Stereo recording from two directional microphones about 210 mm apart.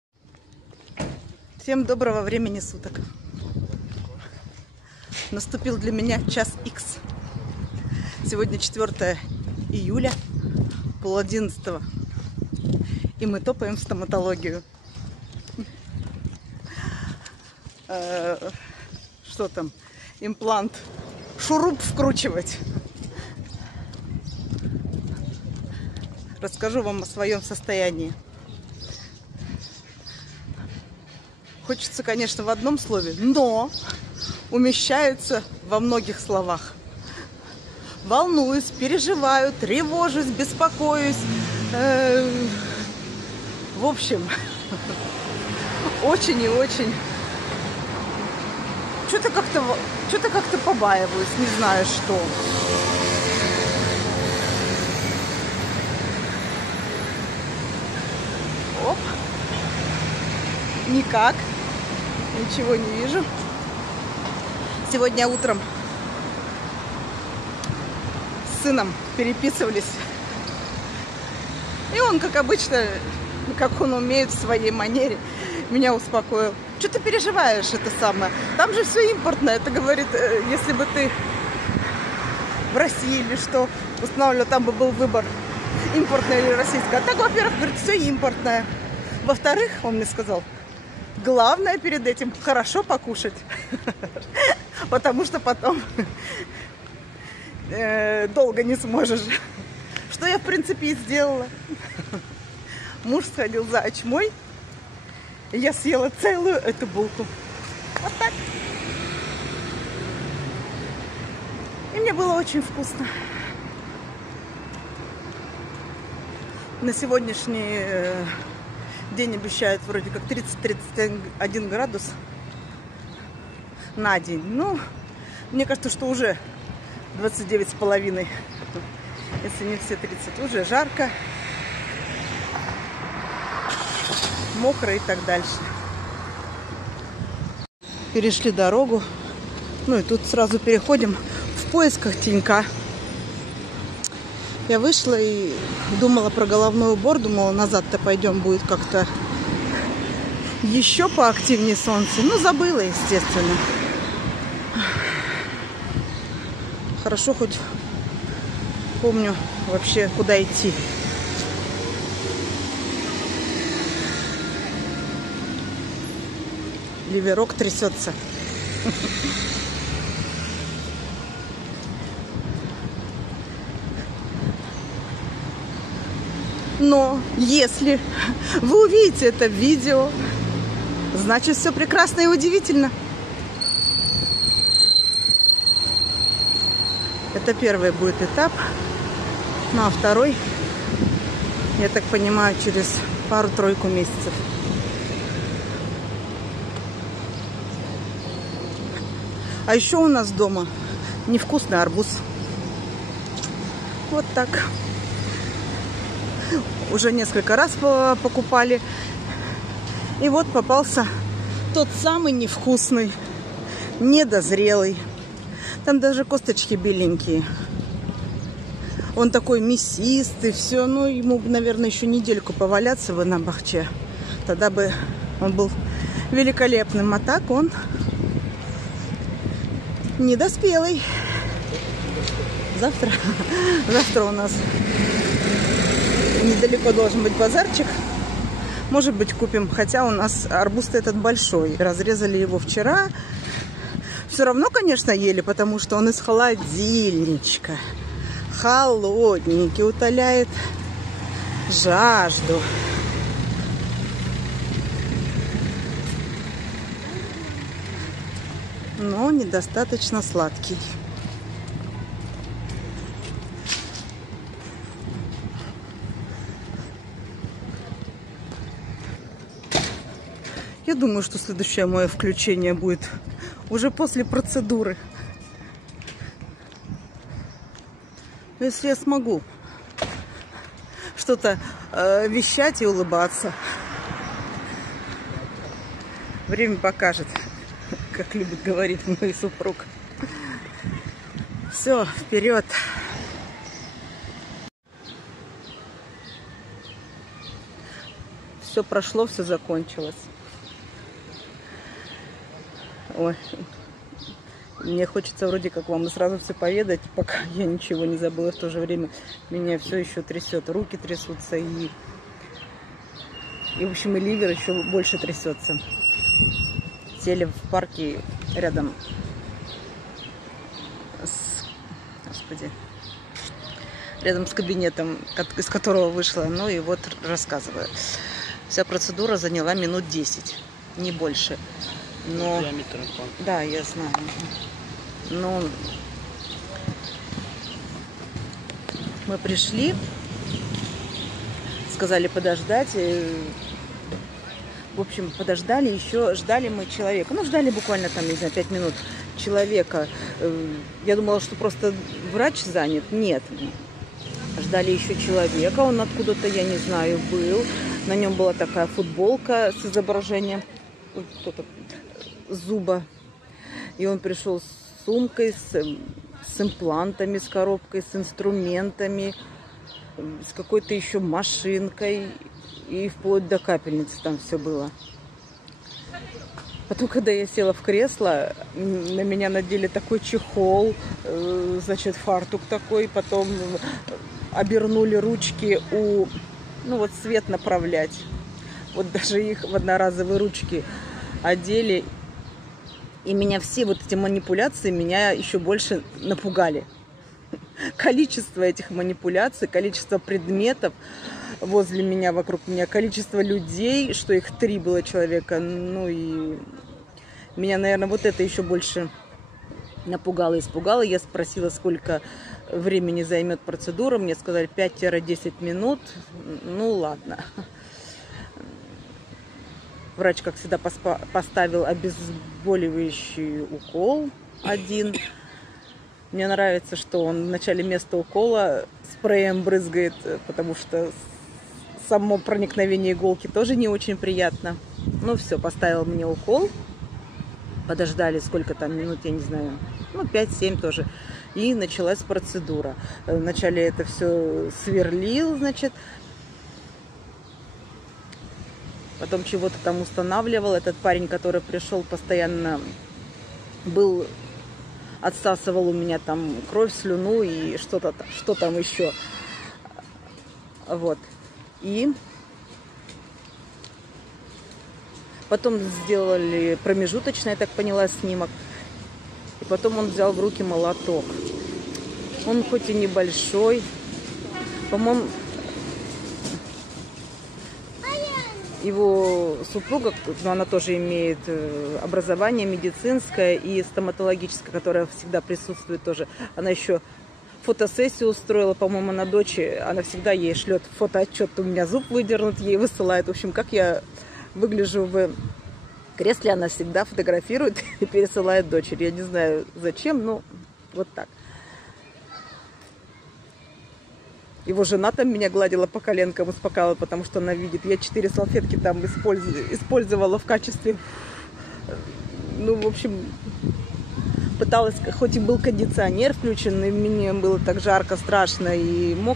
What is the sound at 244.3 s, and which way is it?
Speech, 15° right (ahead or behind).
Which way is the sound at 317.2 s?
5° left (ahead or behind).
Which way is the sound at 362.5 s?
5° left (ahead or behind).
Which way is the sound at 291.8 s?
10° left (ahead or behind).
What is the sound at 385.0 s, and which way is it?
Speech, 10° right (ahead or behind).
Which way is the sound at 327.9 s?
10° left (ahead or behind).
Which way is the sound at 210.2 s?
10° right (ahead or behind).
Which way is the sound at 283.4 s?
10° left (ahead or behind).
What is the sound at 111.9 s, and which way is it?
Speech, 10° left (ahead or behind).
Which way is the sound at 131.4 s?
50° right (ahead or behind).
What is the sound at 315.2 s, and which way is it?
Speech, 10° right (ahead or behind).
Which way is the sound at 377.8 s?
5° left (ahead or behind).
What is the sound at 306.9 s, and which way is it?
Speech, 5° left (ahead or behind).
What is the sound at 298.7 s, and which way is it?
Speech, 5° left (ahead or behind).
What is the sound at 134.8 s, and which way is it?
Speech, 10° left (ahead or behind).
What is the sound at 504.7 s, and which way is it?
Speech, 5° left (ahead or behind).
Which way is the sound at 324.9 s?
5° right (ahead or behind).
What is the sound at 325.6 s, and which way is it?
Speech, 10° left (ahead or behind).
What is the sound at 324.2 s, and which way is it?
Speech, 5° left (ahead or behind).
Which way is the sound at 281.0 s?
15° left (ahead or behind).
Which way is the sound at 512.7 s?
5° left (ahead or behind).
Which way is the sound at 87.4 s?
15° left (ahead or behind).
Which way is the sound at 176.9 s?
5° right (ahead or behind).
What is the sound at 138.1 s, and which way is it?
Speech, centre (ahead or behind).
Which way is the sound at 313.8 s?
5° left (ahead or behind).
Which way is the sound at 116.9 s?
15° left (ahead or behind).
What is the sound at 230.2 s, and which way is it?
Speech, 20° right (ahead or behind).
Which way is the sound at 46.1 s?
5° left (ahead or behind).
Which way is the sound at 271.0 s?
15° left (ahead or behind).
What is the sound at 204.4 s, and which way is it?
Speech, 10° right (ahead or behind).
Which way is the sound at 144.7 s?
20° right (ahead or behind).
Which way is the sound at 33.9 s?
25° right (ahead or behind).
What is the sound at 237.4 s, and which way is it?
Speech, 15° right (ahead or behind).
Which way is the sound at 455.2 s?
5° left (ahead or behind).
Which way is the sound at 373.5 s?
5° left (ahead or behind).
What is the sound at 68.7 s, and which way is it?
Speech, 5° left (ahead or behind).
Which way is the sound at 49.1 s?
10° left (ahead or behind).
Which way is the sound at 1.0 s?
45° right (ahead or behind).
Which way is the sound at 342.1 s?
5° left (ahead or behind).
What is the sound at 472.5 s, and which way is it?
Speech, centre (ahead or behind).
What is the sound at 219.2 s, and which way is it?
Speech, 15° right (ahead or behind).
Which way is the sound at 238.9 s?
10° right (ahead or behind).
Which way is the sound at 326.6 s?
5° right (ahead or behind).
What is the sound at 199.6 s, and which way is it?
Speech, 5° right (ahead or behind).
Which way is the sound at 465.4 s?
5° left (ahead or behind).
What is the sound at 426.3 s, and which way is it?
Speech, 5° left (ahead or behind).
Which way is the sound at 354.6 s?
10° left (ahead or behind).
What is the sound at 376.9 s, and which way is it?
Speech, 5° left (ahead or behind).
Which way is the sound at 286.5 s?
5° left (ahead or behind).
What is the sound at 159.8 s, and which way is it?
Speech, 5° right (ahead or behind).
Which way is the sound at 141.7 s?
15° right (ahead or behind).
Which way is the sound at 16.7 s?
Centre (ahead or behind).